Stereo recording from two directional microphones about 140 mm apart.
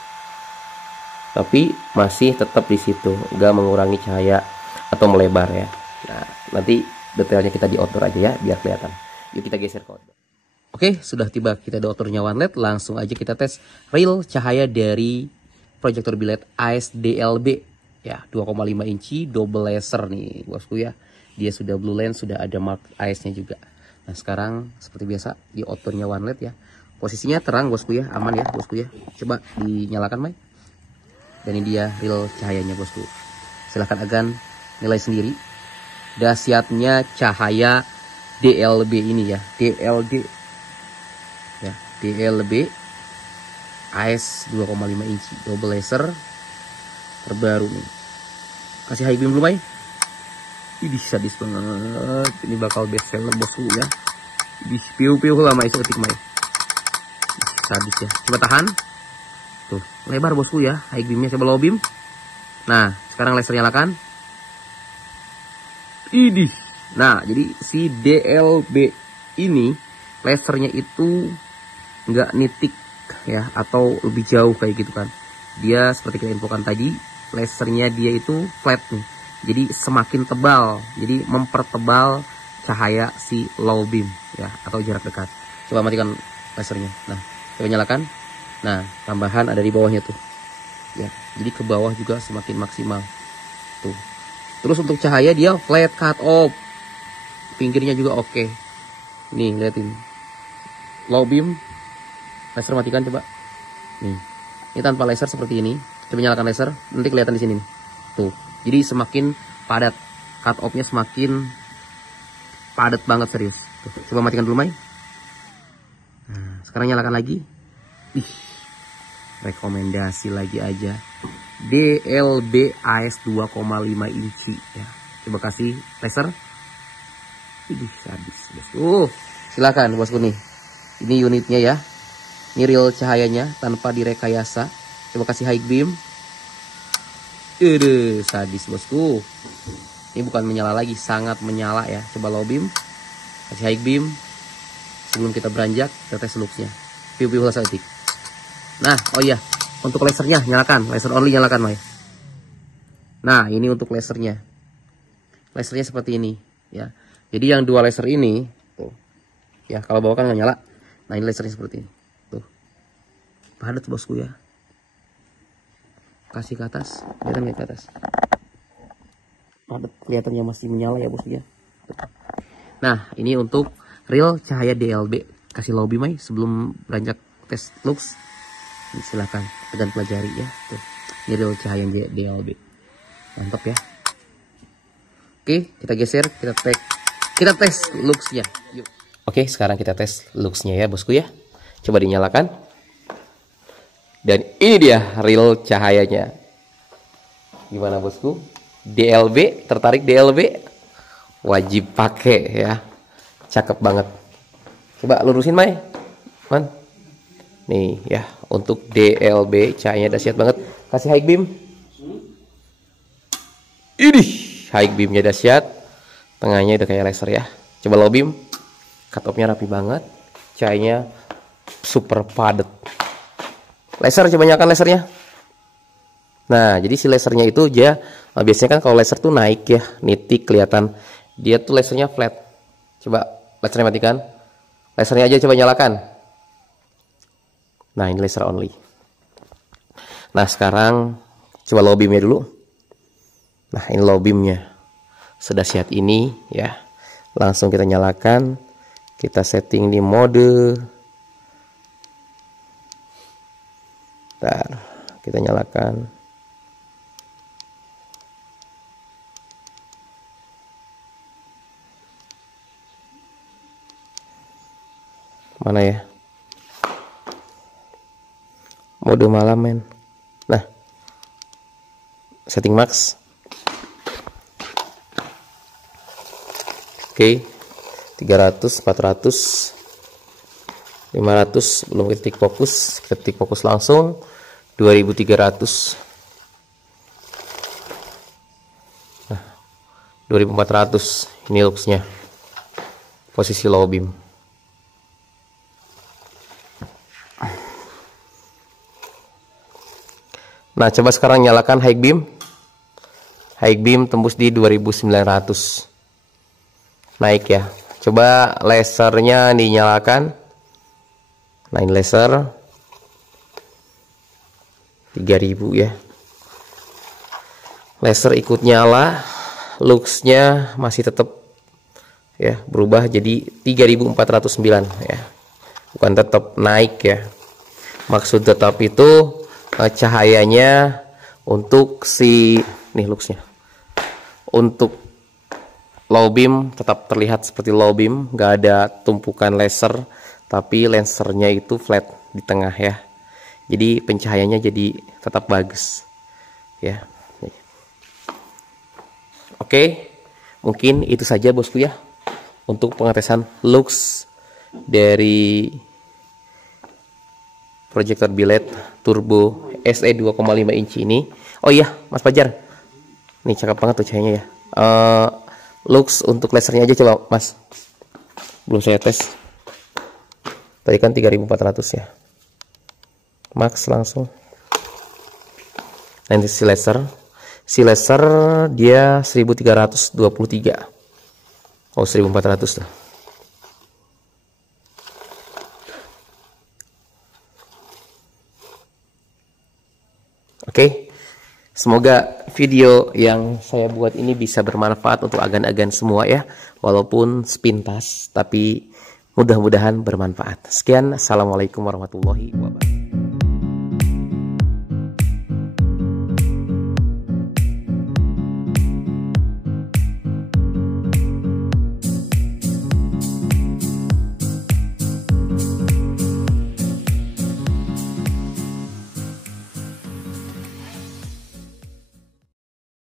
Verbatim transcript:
tapi masih tetap di situ, nggak mengurangi cahaya atau melebar ya. Nah, nanti detailnya kita di outdoor aja ya, biar kelihatan. Yuk kita geser ke outdoor. Oke, sudah tiba kita di outdoornya One L E D. Langsung aja kita tes real cahaya dari proyektor biled A S D L B ya, dua koma lima inci double laser nih bosku ya. Dia sudah blue lens, sudah ada mark eyes-nya juga. Nah, sekarang seperti biasa di outdoornya One L E D ya. Posisinya terang bosku ya, aman ya bosku ya. Coba dinyalakan, Mai. Dan ini dia real cahayanya bosku. Silahkan agan nilai sendiri dahsyatnya cahaya D L B ini ya, D L D ya, D L B A S dua koma lima inci double laser terbaru nih. Kasih high beam dulu, Mai. Ini sadis banget. Ini bakal best seller bosku ya. Di piu-piu lah, Mai, seketik, Mai. Sadis ya. Coba tahan. Tuh, lebar bosku ya. High beamnya, coba low beam. Nah, sekarang laser nyalakan. Idih. Nah, jadi si D L B ini lasernya itu nggak nitik ya, atau lebih jauh kayak gitu kan. Dia seperti kita infokan tadi, lasernya dia itu flat nih. Jadi semakin tebal, jadi mempertebal cahaya si low beam ya, atau jarak dekat. Coba matikan lasernya. Nah, coba nyalakan. Nah, tambahan ada di bawahnya tuh ya, jadi ke bawah juga semakin maksimal tuh. Terus untuk cahaya dia flat cut off, pinggirnya juga oke okay. Nih liatin low beam, laser matikan coba. Nih, ini tanpa laser seperti ini. Coba nyalakan laser, nanti kelihatan di sini nih. Tuh, jadi semakin padat, cut off-nya semakin padat banget serius. Tuh, coba matikan dulu, Mai. Nah, sekarang nyalakan lagi. Ih, rekomendasi lagi aja. D L B A S dua koma lima inci ya. Coba kasih laser. Ih, sadis bosku. Uh, silakan bosku nih. Ini unitnya ya. Ini real cahayanya tanpa direkayasa. Coba kasih high beam. Ede, sadis bosku. Ini bukan menyala lagi, sangat menyala ya. Coba low beam, kasih high beam. Sebelum kita beranjak, kita tes looks-nya. Piu-piu lah seketik. Nah, oh iya, untuk lasernya nyalakan, laser only nyalakan, Mai. Nah, ini untuk lasernya. Lasernya seperti ini ya. Jadi yang dua laser ini tuh. Ya, kalau bawah kan nggak nyala. Nah, ini lasernya seperti ini. Tuh. Padat bosku ya. Kasih ke atas, kelihatan nggak ke atas? Padat, kelihatannya masih menyala ya bosku ya. Nah, ini untuk real cahaya D L B. Kasih low beam, Mai, sebelum beranjak tes looks. Silahkan tekan pelajari ya. Tuh, ini real cahaya D L B. Mantap ya. Oke, kita geser, kita tes, kita tes looksnya. Yuk. Oke, sekarang kita tes looksnya ya bosku ya. Coba dinyalakan. Dan ini dia real cahayanya. Gimana bosku? D L B, tertarik D L B? Wajib pakai ya. Cakep banget. Coba lurusin, Mai. Man. Nih ya, untuk D L B cahayanya dahsyat banget. Kasih high beam. Ini high beamnya dahsyat. Tengahnya udah kayak laser ya. Coba low beam. Cut off-nya rapi banget. Cahayanya super padat. Laser, coba nyalakan lasernya. Nah, jadi si lasernya itu dia uh, biasanya kan kalau laser tuh naik ya, nitik kelihatan. Dia tuh lasernya flat. Coba lasernya matikan. Lasernya aja coba nyalakan. Nah, ini laser only. Nah, sekarang coba low beamnya dulu. Nah, ini low beamnya. Sedahsyat ini ya. Langsung kita nyalakan. Kita setting di mode. Bentar, kita nyalakan. Mana ya? Mode malam men. Nah, setting max. Oke, tiga ratus, empat ratus, lima ratus belum ketik fokus, ketik fokus langsung dua ribu tiga ratus. Nah, dua ribu empat ratus ini luxnya. Posisi low beam. Nah, coba sekarang nyalakan high beam. High beam tembus di dua ribu sembilan ratus. Naik ya. Coba lasernya dinyalakan. Nah, ini laser tiga ribu ya. Laser ikut nyala. Luxnya masih tetap ya, berubah jadi tiga ribu empat ratus sembilan ya. Bukan tetap naik ya. Maksud tetap itu cahayanya untuk si nih luxnya, untuk low beam tetap terlihat seperti low beam, nggak ada tumpukan laser, tapi lasernya itu flat di tengah ya. Jadi pencahayaannya jadi tetap bagus ya. Oke, mungkin itu saja bosku ya untuk pengetesan lux dari proyektor biled turbo S E dua koma lima inci ini. Oh iya Mas Fajar, nih cakep banget tuh cahayanya ya. uh, Lux untuk lasernya aja coba Mas, belum saya tes. Tadi kan tiga ribu empat ratus ya, max langsung. Nanti si laser Si laser dia seribu tiga ratus dua puluh tiga. Oh, seribu empat ratus tuh. Oke, semoga video yang saya buat ini bisa bermanfaat untuk agan-agan semua ya. Walaupun sepintas, tapi mudah-mudahan bermanfaat. Sekian, assalamualaikum warahmatullahi wabarakatuh.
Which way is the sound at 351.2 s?
25° left (ahead or behind).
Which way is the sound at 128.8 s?
10° left (ahead or behind).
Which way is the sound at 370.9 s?
20° left (ahead or behind).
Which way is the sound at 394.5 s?
15° left (ahead or behind).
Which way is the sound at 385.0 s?
10° left (ahead or behind).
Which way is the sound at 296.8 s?
Centre (ahead or behind).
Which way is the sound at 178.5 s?
20° left (ahead or behind).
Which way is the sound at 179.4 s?
15° left (ahead or behind).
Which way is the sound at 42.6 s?
25° left (ahead or behind).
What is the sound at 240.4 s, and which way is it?
A man's voice, 10° left (ahead or behind).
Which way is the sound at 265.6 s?
15° left (ahead or behind).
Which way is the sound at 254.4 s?
15° left (ahead or behind).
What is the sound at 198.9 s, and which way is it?
Speech, 5° left (ahead or behind).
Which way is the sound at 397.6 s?
40° left (ahead or behind).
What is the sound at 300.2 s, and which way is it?
A man's voice, 15° left (ahead or behind).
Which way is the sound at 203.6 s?
20° left (ahead or behind).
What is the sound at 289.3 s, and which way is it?
Speech, 10° left (ahead or behind).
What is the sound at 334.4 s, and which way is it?
Speech, 10° left (ahead or behind).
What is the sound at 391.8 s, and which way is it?
Speech, 15° left (ahead or behind).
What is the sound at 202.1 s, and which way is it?
Speech, 10° left (ahead or behind).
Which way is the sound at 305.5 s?
20° left (ahead or behind).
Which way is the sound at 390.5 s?
20° left (ahead or behind).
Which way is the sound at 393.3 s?
50° left (ahead or behind).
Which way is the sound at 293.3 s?
10° left (ahead or behind).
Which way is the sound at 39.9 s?
20° left (ahead or behind).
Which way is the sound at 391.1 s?
30° left (ahead or behind).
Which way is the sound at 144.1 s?
25° left (ahead or behind).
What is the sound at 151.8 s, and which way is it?
Vehicle, 25° left (ahead or behind).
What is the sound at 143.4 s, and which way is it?
A man's voice, centre (ahead or behind).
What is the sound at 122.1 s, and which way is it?
Speech, 30° left (ahead or behind).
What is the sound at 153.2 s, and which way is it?
Speech, 15° left (ahead or behind).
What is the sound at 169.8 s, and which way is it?
Speech, 15° right (ahead or behind).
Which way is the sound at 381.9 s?
10° left (ahead or behind).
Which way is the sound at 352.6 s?
40° left (ahead or behind).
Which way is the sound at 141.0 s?
Centre (ahead or behind).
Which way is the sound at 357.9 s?
15° left (ahead or behind).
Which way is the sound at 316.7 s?
20° left (ahead or behind).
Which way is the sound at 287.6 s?
65° left (ahead or behind).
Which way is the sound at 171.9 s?
55° right (ahead or behind).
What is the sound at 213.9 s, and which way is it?
A man's voice, centre (ahead or behind).